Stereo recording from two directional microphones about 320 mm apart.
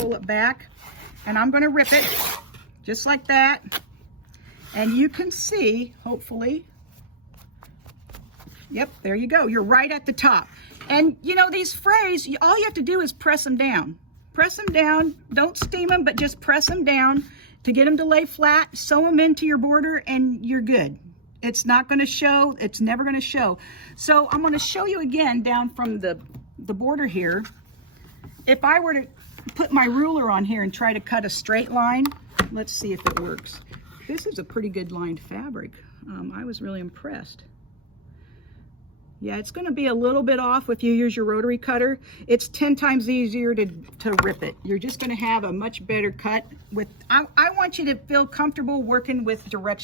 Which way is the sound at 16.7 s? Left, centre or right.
Right.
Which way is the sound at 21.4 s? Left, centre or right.
Right.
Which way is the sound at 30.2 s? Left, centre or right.
Centre.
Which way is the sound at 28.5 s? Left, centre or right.
Right.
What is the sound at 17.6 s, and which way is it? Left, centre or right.
Speech, right.